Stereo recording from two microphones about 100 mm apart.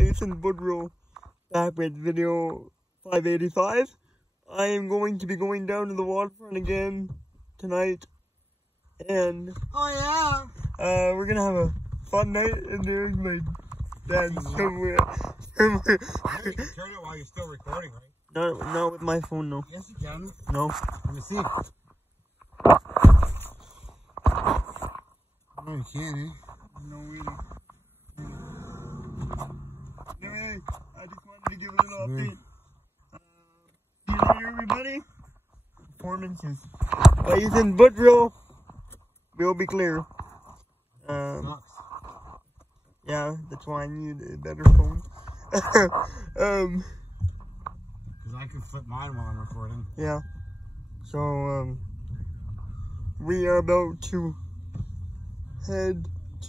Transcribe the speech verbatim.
Jason Woodrow, back with video five eighty-five. I am going to be going down to the waterfront again tonight, and oh yeah, uh, we're gonna have a fun night. And there's my dad somewhere. Turn it while you're still recording, right? No, not with my phone, no. Yes, you can. No. Let me see. No, you can't, eh? No, really. Anyway, I just wanted to give a little update. Uh, see you later, everybody. Performances by Ethan Woodrow will be clear. Um, yeah, that's why I need a better phone. um, Because I can flip mine while I'm recording. Yeah. So, um, we are about to head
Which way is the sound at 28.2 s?
20° right (ahead or behind).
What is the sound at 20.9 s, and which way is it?
Speech, 20° left (ahead or behind).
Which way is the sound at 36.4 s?
20° right (ahead or behind).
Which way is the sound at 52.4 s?
20° right (ahead or behind).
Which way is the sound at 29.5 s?
35° right (ahead or behind).